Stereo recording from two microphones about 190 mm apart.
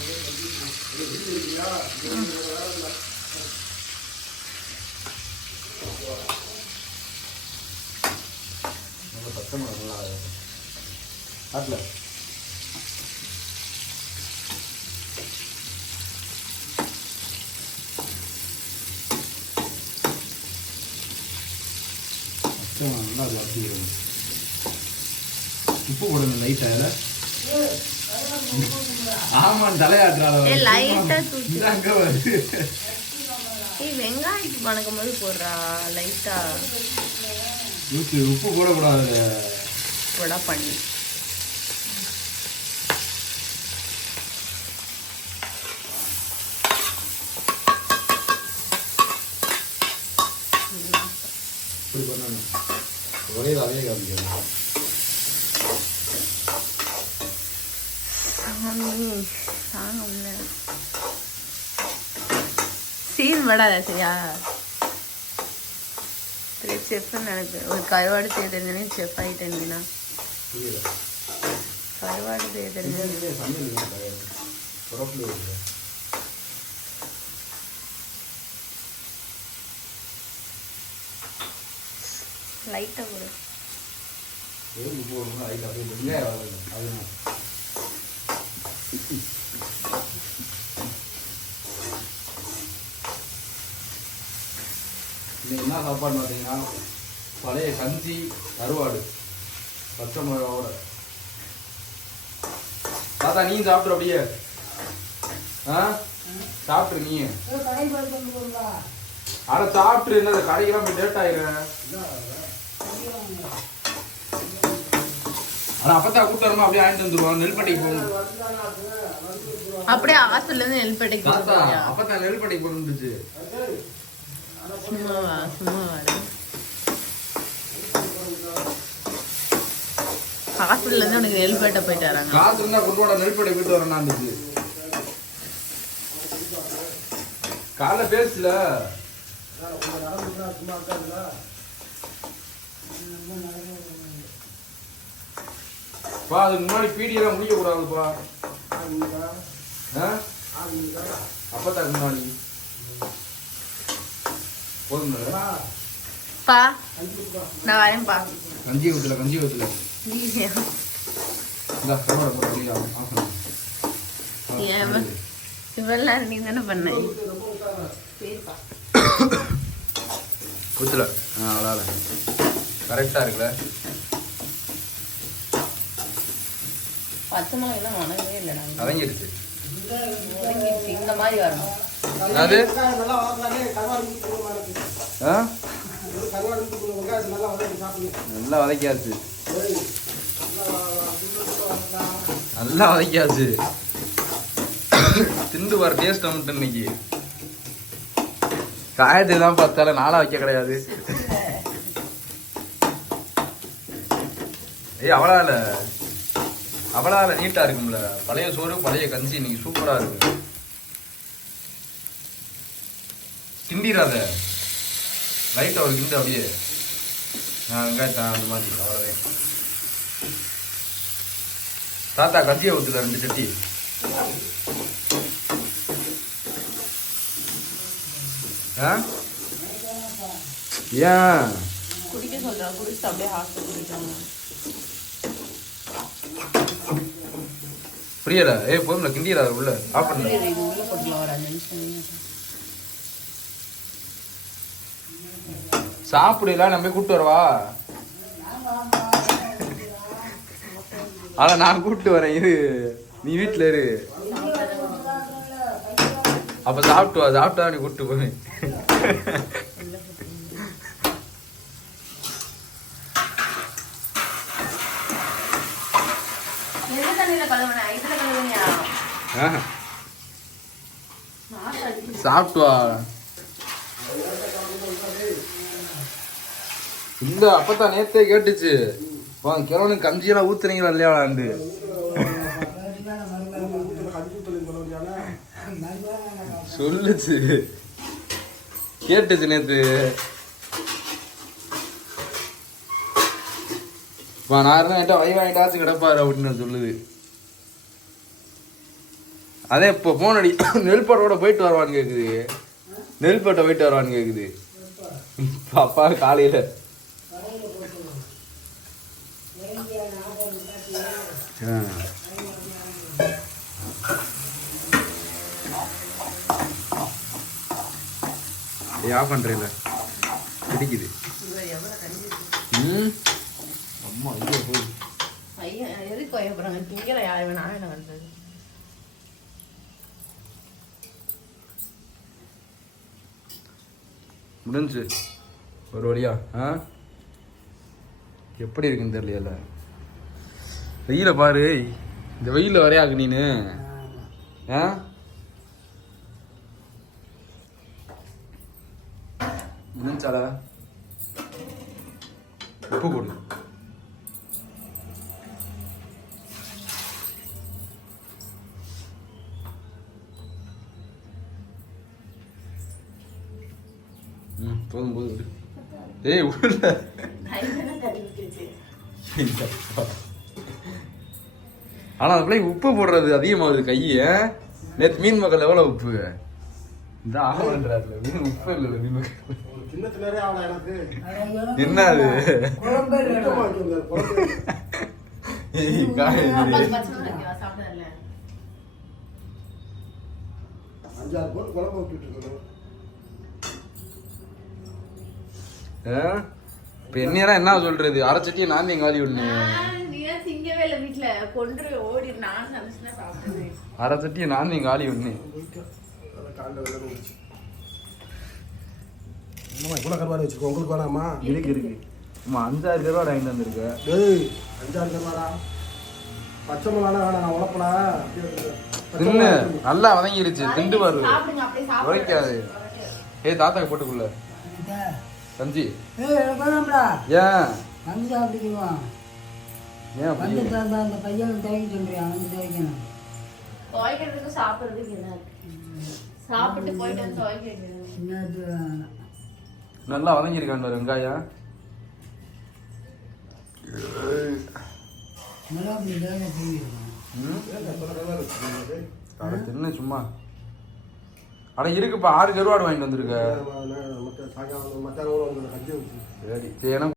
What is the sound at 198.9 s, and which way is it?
Speech, 15° left (ahead or behind).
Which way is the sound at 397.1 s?
15° left (ahead or behind).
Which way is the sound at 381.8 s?
20° left (ahead or behind).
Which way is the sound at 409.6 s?
Centre (ahead or behind).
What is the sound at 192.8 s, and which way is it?
Speech, 5° left (ahead or behind).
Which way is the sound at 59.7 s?
5° left (ahead or behind).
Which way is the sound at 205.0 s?
10° left (ahead or behind).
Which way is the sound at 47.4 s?
5° left (ahead or behind).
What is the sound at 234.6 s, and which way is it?
Stir, centre (ahead or behind).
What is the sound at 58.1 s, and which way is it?
Hiss, 10° left (ahead or behind).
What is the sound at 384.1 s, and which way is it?
Chuckle, 10° left (ahead or behind).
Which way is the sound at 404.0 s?
10° left (ahead or behind).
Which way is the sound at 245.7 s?
Centre (ahead or behind).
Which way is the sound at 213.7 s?
5° left (ahead or behind).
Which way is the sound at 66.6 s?
5° left (ahead or behind).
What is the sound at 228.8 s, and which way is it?
Speech, centre (ahead or behind).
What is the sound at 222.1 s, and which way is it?
Speech, 10° left (ahead or behind).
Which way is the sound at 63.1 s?
10° left (ahead or behind).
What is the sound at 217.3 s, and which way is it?
Frying, centre (ahead or behind).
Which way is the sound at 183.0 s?
Centre (ahead or behind).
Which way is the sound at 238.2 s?
5° left (ahead or behind).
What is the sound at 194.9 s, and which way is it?
Speech, centre (ahead or behind).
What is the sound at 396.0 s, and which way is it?
Speech, 5° left (ahead or behind).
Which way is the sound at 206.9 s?
5° left (ahead or behind).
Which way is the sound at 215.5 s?
Centre (ahead or behind).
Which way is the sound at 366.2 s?
20° left (ahead or behind).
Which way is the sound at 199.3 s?
Centre (ahead or behind).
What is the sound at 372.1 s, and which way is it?
A man's voice, 10° left (ahead or behind).